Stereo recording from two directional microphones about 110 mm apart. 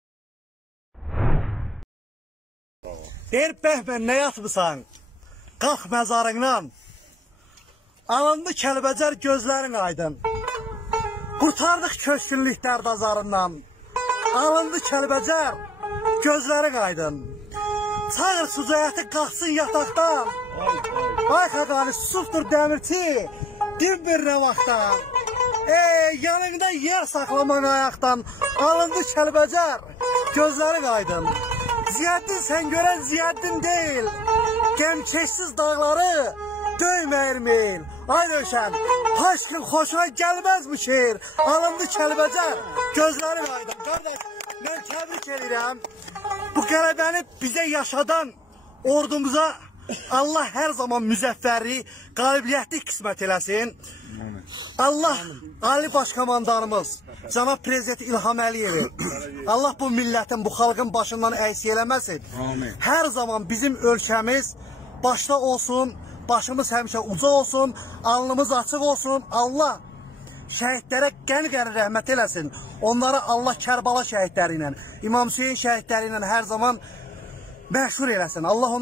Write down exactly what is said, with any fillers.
Erpeh ben ne yatmışsan? Kalk mezarından. Alındı Kəlbəcər gözlerin aydın. Kurtardık köşkünlükler dazarından. Alındı Kəlbəcər gözlerin aydın. Çağır sucayatı kalksın yataktan. Ay kaqani susufdur demirçi. Din bir revaktan. Ey yanında yer saklaman ayaktan. Alındı Kəlbəcər gözlerin aydın. Ziyaddin sen gören Ziyaddin değil. Gemkeşsiz dağları döyməyirmil. Ay Rövşən, aşkın hoşuna gelmez bu şehir. Alındı Kəlbəcər gözlerin aydın. Kardeş, ben tebrik edirəm. Bu qələbəni bize yaşadan ordumuza Allah her zaman müzəffərli, qalibiyyətli qismət eləsin. Allah Ali Başkomandanımız Cənab Prezident İlham Əliyevi Allah bu milletin, bu xalqın başından əksik eləməsin. Her zaman bizim ölkəmiz başta olsun, başımız həmişə uca olsun, alnımız açıq olsun. Allah şəhidlərə qəni-qəni rəhmət eləsin. Onlara Allah Kərbala şəhidləri ilə, İmam Hüseyin şəhidləri ilə hər zaman məşhur eləsin. Allah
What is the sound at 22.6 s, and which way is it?
Speech, 35° left (ahead or behind).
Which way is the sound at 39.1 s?
20° left (ahead or behind).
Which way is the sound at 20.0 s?
20° left (ahead or behind).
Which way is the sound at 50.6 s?
25° left (ahead or behind).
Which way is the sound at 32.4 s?
15° left (ahead or behind).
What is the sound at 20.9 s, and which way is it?
Music, centre (ahead or behind).